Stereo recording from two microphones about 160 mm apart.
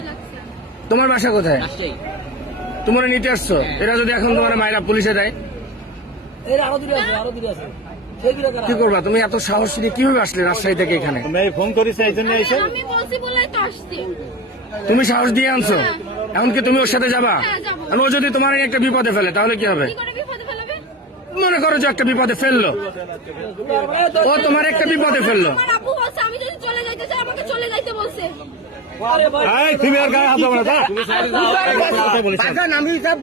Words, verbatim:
তোমার বাসা কোথায়? তোমরা নিতে আসছো? এরা যদি এখন তোমার মায়েরা পুলিশে দেয় কি করবা? তুমি এত সাহস নিয়ে কিভাবে আসলে রাজশাহী থেকে এখানে? ফোন করেছে এই জন্য এসে তুমি সাহস দিয়ে আনছো। এমনকি তুমি ওর সাথে যাবা? ও যদি তোমার একটা বিপদে ফেলে তাহলে কি হবে? মনে করো যে একটা বিপদে ফেললো, ও তোমার একটা বিপদে ফেললো, তুমি আর গায়ে হাত দাও না।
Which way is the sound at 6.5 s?
40° left (ahead or behind).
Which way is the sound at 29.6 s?
90° left.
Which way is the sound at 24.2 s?
65° left (ahead or behind).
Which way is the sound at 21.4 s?
70° left (ahead or behind).